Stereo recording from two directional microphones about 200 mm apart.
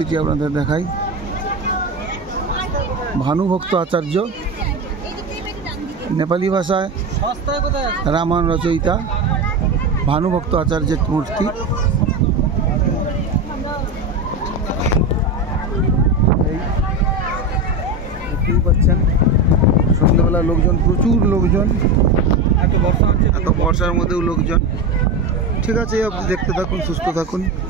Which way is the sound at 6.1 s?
25° right (ahead or behind).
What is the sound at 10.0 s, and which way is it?
Speech, 30° right (ahead or behind).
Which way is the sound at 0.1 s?
25° right (ahead or behind).